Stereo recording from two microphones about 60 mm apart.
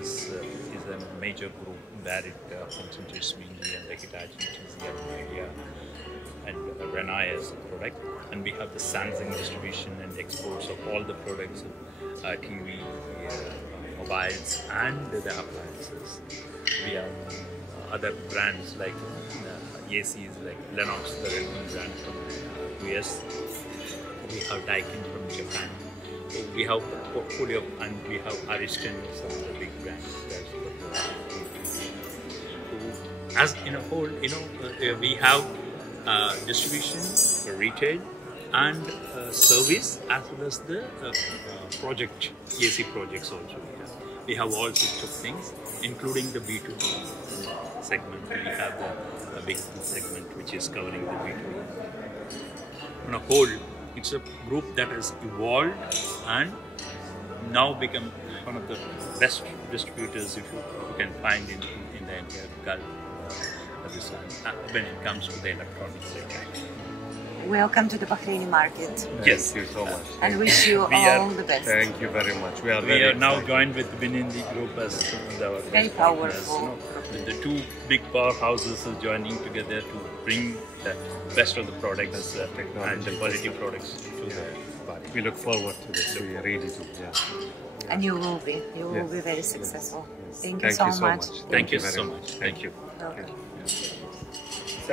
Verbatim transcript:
This uh, is a major group that it uh, concentrates mainly on the Hitachi, T C L, Idea, and uh, Rinnai as a product. And we have the Samsung distribution and exports of all the products of uh, T V, uh, mobiles, and the appliances. We have uh, other brands like uh, A Cs like Lennox, the Redmond brand from uh, U S. We have Daikin from Japan. So we have a portfolio, and we have Ariston, some of the big brands. So as in a whole, you know, uh, we have uh, distribution, retail, and uh, service, as well as the uh, uh, project, A C projects also. We have all sorts of things, including the B two B segment. We have the a big segment which is covering the B two B. On a whole, it's a group that has evolved and now become one of the best distributors if you, you can find in, in the entire Gulf uh, this one, uh, when it comes to the electronics sector. Welcome to the Bahraini market. Thank yes. you so much. Uh, and wish you all are, the best. Thank you very much. We are, we are now joined with Binindi Group as our very powerful. You know, the two big powerhouses are joining together to bring the best of the products uh, and the quality products to yeah. the We look forward to this. We are ready to. Yeah. And you will be. You will yes. be very successful. Yes. Thank, Thank you so, you so much. much. Thank, Thank you so much. much. Thank you. Okay. Thank you.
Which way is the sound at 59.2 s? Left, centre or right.
Centre.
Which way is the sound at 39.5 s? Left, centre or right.
Centre.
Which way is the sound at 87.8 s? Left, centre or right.
Right.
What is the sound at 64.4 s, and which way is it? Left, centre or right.
Speech, centre.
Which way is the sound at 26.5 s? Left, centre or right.
Centre.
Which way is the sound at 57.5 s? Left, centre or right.
Centre.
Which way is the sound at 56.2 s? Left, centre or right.
Centre.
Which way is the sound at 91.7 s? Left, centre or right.
Centre.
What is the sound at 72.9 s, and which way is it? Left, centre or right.
Speech, centre.